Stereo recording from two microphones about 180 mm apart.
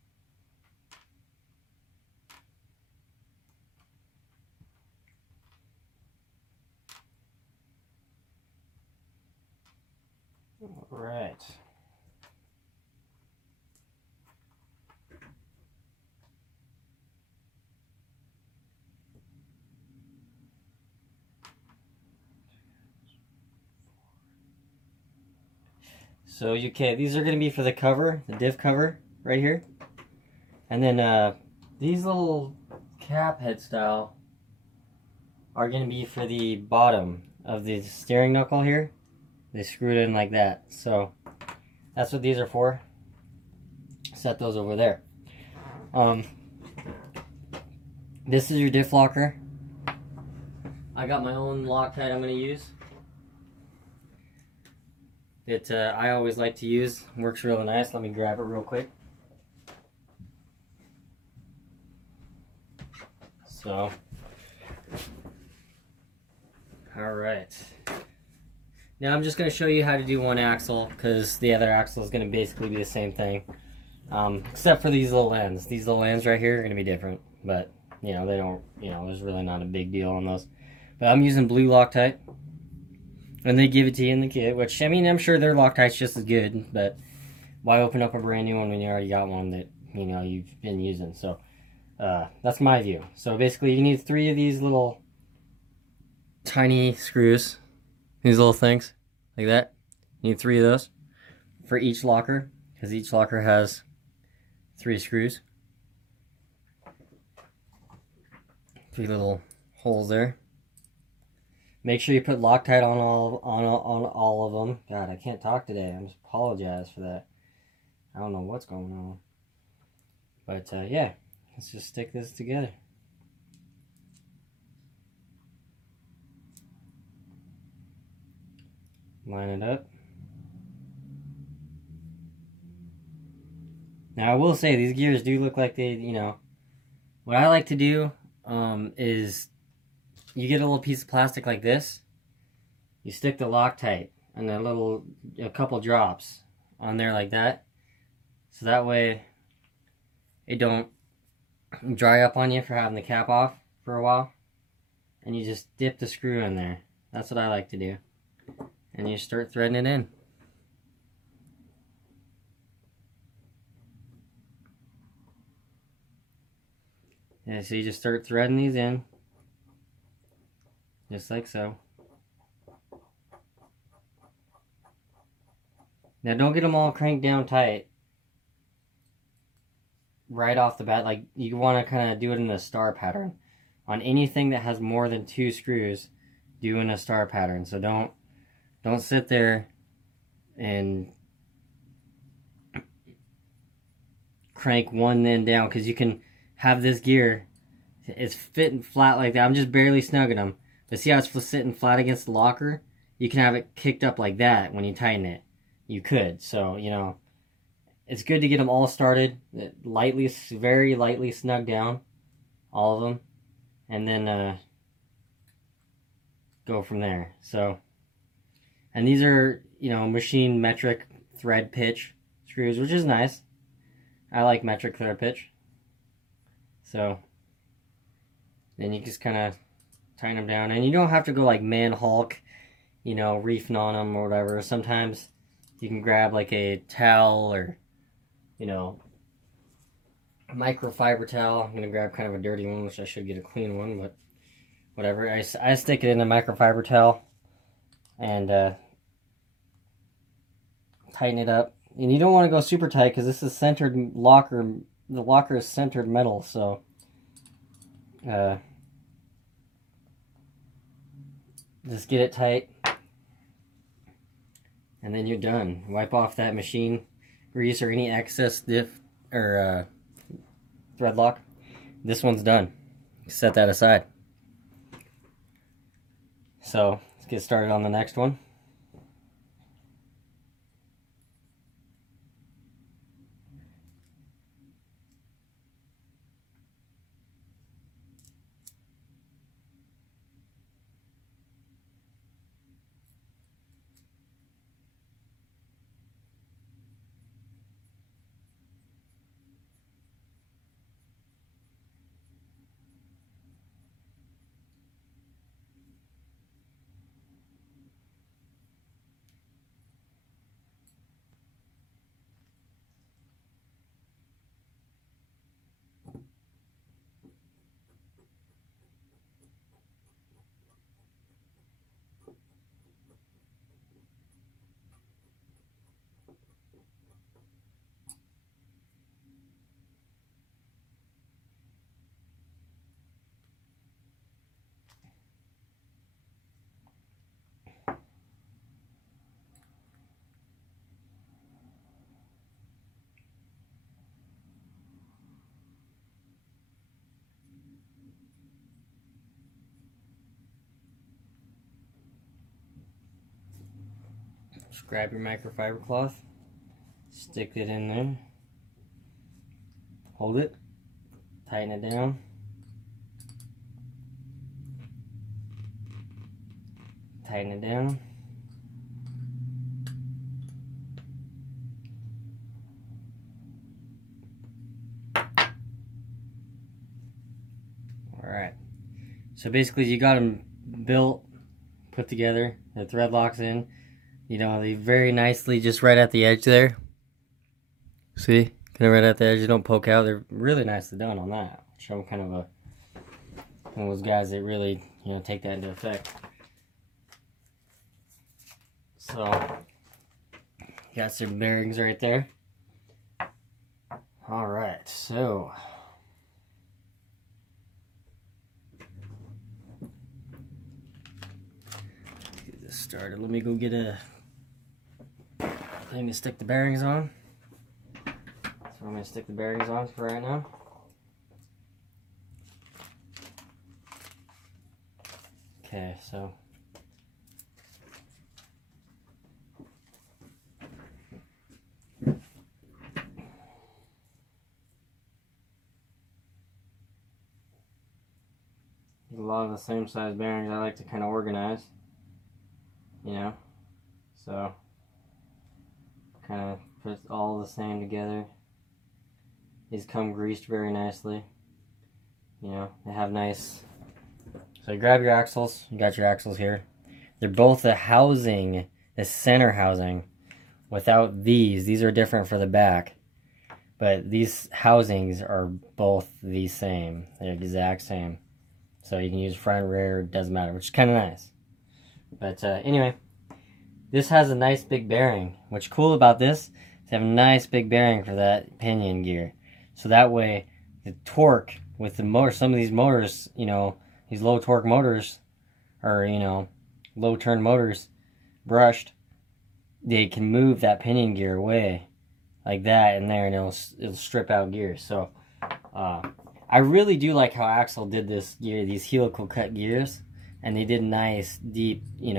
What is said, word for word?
All right. So, okay, these are going to be for the cover, the diff cover right here. And then uh, these little cap head style are going to be for the bottom of the steering knuckle here. They screwed in like that. So, that's what these are for. Set those over there. Um, this is your diff locker. I got my own Loctite I'm going to use. It uh, I always like to use. Works really nice. Let me grab it real quick. So, all right. Now I'm just going to show you how to do one axle, because the other axle is going to basically be the same thing, um, except for these little ends. These little ends right here are going to be different, but you know they don't. You know, there's really not a big deal on those. But I'm using blue Loctite. And they give it to you in the kit, which, I mean, I'm sure their Loctite's just as good, but why open up a brand new one when you already got one that, you know, you've been using? So, uh, that's my view. So, basically, you need three of these little tiny screws, these little things, like that. You need three of those for each locker, because each locker has three screws. Three little holes there. Make sure you put Loctite on all on on all of them. God, I can't talk today. I just apologize for that. I don't know what's going on. But uh, yeah, let's just stick this together. Line it up. Now I will say these gears do look like they, you know, what I like to do um, is. You get a little piece of plastic like this, you stick the Loctite and a little, a couple drops on there like that, so that way it don't dry up on you for having the cap off for a while, and you just dip the screw in there. That's what I like to do, and you start threading it in. And so you just start threading these in. Just like so. Now don't get them all cranked down tight right off the bat. Like, you want to kind of do it in a star pattern. On anything that has more than two screws, do in a star pattern. So don't don't sit there and crank one end down, because you can have this gear, it's fitting flat like that. I'm just barely snugging them. But see how it's sitting flat against the locker? You can have it kicked up like that when you tighten it. You could. So, you know, it's good to get them all started. Lightly, very lightly snug down. All of them. And then uh, go from there. So, and these are, you know, machine metric thread pitch screws, which is nice. I like metric thread pitch. So, then you just kind of tighten them down, and you don't have to go like man Hulk, you know, reefing on them or whatever. Sometimes you can grab like a towel or, you know, a microfiber towel. I'm gonna grab kind of a dirty one, which I should get a clean one, but whatever. I, I stick it in a microfiber towel and uh, tighten it up. And you don't want to go super tight, because this is centered locker. The locker is centered metal, so uh, Just get it tight, and then you're done. Wipe off that machine grease or any excess diff or uh, thread lock. This one's done. Set that aside. So let's get started on the next one. Just grab your microfiber cloth, stick it in there, hold it, tighten it down, tighten it down, alright, so basically you got them built, put together, the thread locks in. You know, they very nicely just right at the edge there. See? Kind of right at the edge. They don't poke out. They're really nicely done on that. Which I'm kind of a one of those guys that really, you know, take that into effect. So, got some bearings right there. Alright, so let's get this started. Let me go get a thing to stick the bearings on. So I'm going to stick the bearings on for right now. Okay, so a lot of the same size bearings I like to kind of organize, you know, so kind of put all the same together. These come greased very nicely, you know, they have nice, so you grab your axles, you got your axles here. They're both the housing, the center housing, without these. These are different for the back, but these housings are both the same, they're the exact same. So you can use front, rear, doesn't matter, which is kind of nice. But uh, anyway, this has a nice big bearing. What's cool about this is they have a nice big bearing for that pinion gear. So that way, the torque with the motor, some of these motors, you know, these low torque motors, or, you know, low turn motors, brushed, they can move that pinion gear away like that in there, and it'll, it'll strip out gears. So, uh, I really do like how Axle did this gear, these helical cut gears, and they did nice, deep, you know,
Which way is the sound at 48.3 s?
40° right (ahead or behind).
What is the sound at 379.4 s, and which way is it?
Speech, 55° right (ahead or behind).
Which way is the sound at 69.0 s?
65° right (ahead or behind).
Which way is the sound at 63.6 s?
25° right (ahead or behind).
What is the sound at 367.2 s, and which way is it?
Speech, 50° right (ahead or behind).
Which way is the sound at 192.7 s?
55° right (ahead or behind).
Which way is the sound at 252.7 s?
40° right (ahead or behind).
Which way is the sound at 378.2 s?
55° right (ahead or behind).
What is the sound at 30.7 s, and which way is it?
Speech, 40° right (ahead or behind).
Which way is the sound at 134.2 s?
45° right (ahead or behind).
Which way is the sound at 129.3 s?
50° right (ahead or behind).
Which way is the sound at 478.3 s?
40° right (ahead or behind).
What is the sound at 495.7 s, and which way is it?
Speech, 30° right (ahead or behind).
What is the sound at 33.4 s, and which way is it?
Speech, 25° right (ahead or behind).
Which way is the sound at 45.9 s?
45° right (ahead or behind).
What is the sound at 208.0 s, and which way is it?
Speech, 45° right (ahead or behind).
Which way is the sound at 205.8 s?
45° right (ahead or behind).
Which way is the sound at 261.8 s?
40° right (ahead or behind).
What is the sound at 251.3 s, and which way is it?
Speech, 20° right (ahead or behind).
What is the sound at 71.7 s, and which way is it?
Speech, 60° right (ahead or behind).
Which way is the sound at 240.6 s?
55° right (ahead or behind).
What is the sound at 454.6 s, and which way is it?
Speech, 25° right (ahead or behind).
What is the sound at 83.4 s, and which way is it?
Speech, 60° right (ahead or behind).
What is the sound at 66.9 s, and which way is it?
Speech, 70° right (ahead or behind).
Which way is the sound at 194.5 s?
55° right (ahead or behind).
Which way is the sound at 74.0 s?
45° right (ahead or behind).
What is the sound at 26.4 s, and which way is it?
Speech, 30° right (ahead or behind).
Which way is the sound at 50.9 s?
75° right (ahead or behind).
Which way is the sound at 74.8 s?
60° right (ahead or behind).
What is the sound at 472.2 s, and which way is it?
Speech, 25° right (ahead or behind).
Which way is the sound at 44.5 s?
35° right (ahead or behind).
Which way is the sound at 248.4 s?
25° right (ahead or behind).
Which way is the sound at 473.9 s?
25° right (ahead or behind).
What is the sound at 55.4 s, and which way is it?
Speech, 60° right (ahead or behind).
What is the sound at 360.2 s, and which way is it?
Speech, 55° right (ahead or behind).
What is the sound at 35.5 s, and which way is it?
Speech, 25° right (ahead or behind).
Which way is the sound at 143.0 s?
50° right (ahead or behind).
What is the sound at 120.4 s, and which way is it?
Speech, 55° right (ahead or behind).